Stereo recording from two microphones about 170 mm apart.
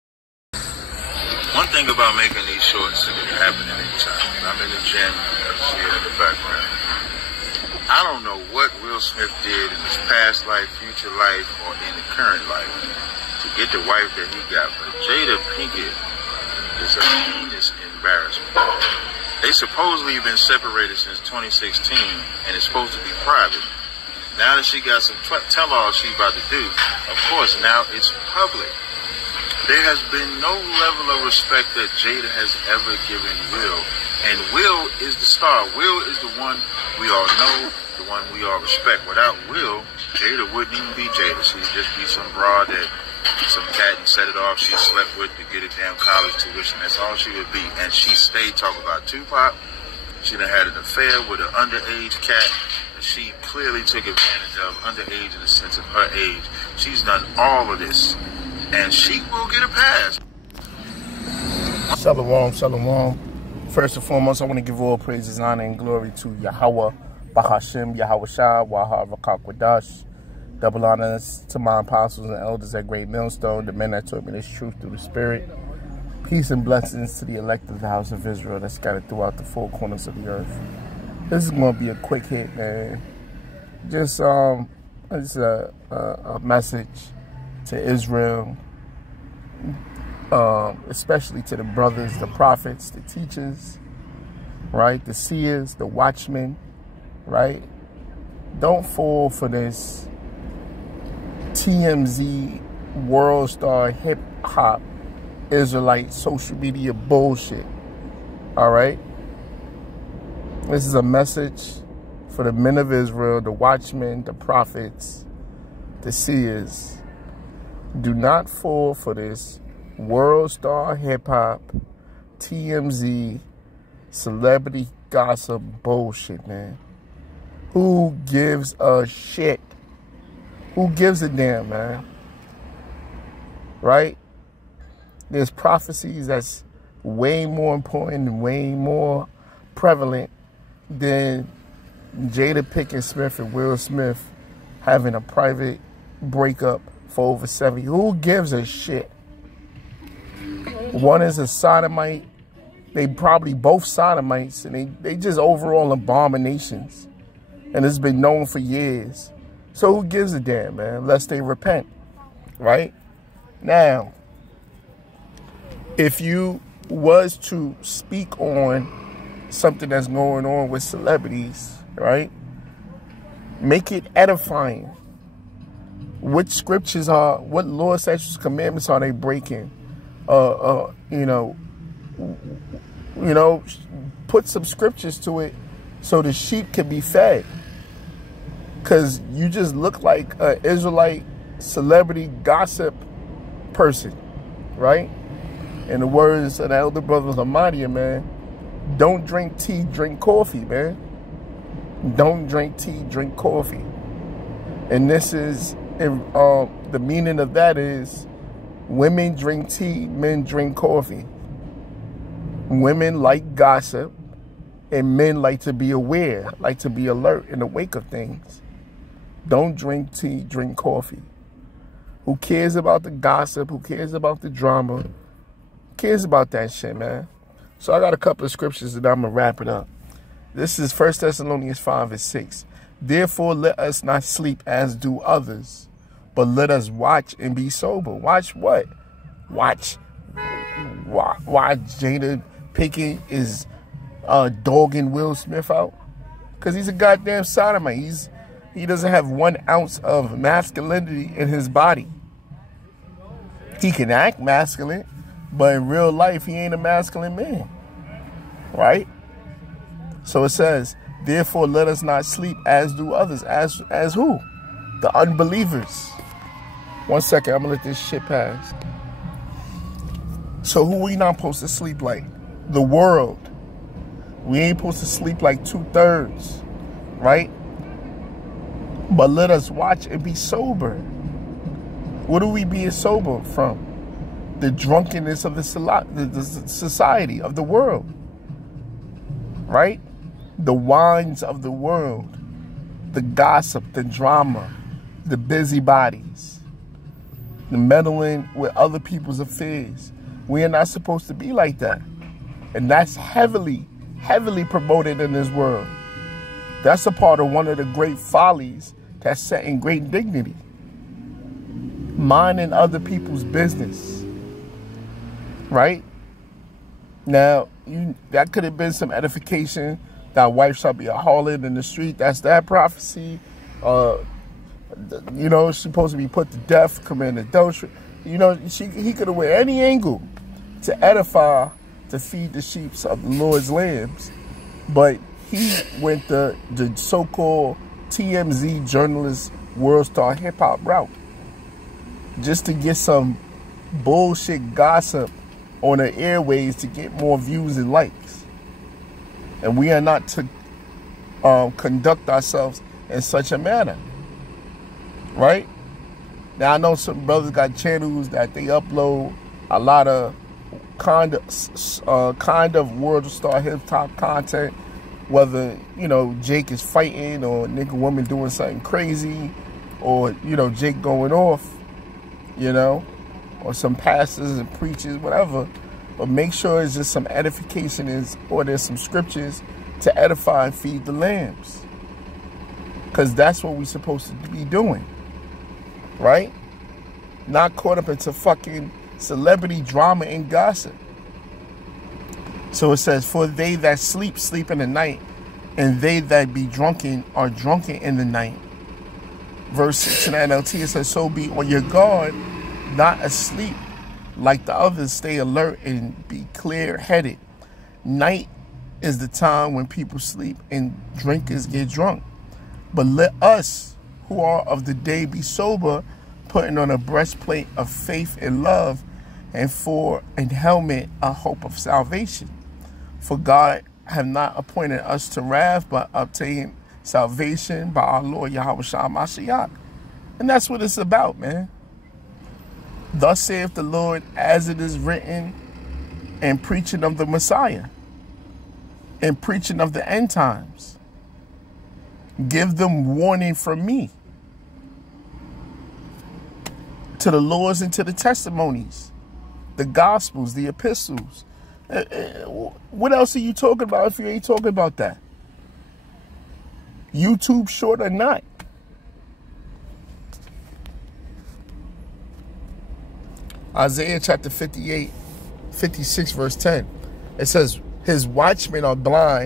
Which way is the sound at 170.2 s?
15° right (ahead or behind).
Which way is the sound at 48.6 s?
10° right (ahead or behind).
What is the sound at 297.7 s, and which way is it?
Speech, 10° right (ahead or behind).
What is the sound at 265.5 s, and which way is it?
Speech, 10° right (ahead or behind).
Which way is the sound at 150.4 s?
65° right (ahead or behind).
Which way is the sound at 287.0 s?
5° right (ahead or behind).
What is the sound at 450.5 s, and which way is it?
Speech, centre (ahead or behind).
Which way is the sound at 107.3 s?
30° right (ahead or behind).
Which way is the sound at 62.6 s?
25° left (ahead or behind).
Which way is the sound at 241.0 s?
5° right (ahead or behind).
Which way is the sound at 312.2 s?
10° right (ahead or behind).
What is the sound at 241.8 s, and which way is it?
Speech, 20° right (ahead or behind).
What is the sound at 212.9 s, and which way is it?
Speech, 20° right (ahead or behind).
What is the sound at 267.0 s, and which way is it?
Speech, 15° right (ahead or behind).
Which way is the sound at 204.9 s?
15° right (ahead or behind).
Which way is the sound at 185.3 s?
25° right (ahead or behind).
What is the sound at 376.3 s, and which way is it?
Speech, 10° right (ahead or behind).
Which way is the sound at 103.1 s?
35° right (ahead or behind).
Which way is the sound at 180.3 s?
20° right (ahead or behind).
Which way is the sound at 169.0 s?
65° right (ahead or behind).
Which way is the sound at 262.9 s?
5° right (ahead or behind).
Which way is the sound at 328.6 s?
15° right (ahead or behind).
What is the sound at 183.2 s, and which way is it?
Speech, 10° right (ahead or behind).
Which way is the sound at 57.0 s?
10° right (ahead or behind).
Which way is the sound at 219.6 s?
35° right (ahead or behind).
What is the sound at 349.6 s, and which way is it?
Speech, 10° right (ahead or behind).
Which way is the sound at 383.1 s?
10° right (ahead or behind).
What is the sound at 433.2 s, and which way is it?
Speech, centre (ahead or behind).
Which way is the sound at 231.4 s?
20° right (ahead or behind).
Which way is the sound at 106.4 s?
10° right (ahead or behind).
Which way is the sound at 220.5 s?
20° right (ahead or behind).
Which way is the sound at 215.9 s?
10° right (ahead or behind).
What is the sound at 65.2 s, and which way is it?
Speech, 20° right (ahead or behind).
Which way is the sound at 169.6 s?
Centre (ahead or behind).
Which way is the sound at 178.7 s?
20° right (ahead or behind).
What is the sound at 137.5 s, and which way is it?
Speech, 30° right (ahead or behind).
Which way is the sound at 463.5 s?
5° left (ahead or behind).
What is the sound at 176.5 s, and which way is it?
Speech, 25° right (ahead or behind).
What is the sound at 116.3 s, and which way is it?
A man's voice, 20° right (ahead or behind).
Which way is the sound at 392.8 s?
Centre (ahead or behind).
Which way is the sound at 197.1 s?
10° right (ahead or behind).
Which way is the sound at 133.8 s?
20° right (ahead or behind).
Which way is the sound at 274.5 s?
5° right (ahead or behind).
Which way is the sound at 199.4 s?
25° right (ahead or behind).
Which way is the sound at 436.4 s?
Centre (ahead or behind).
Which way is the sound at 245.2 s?
10° right (ahead or behind).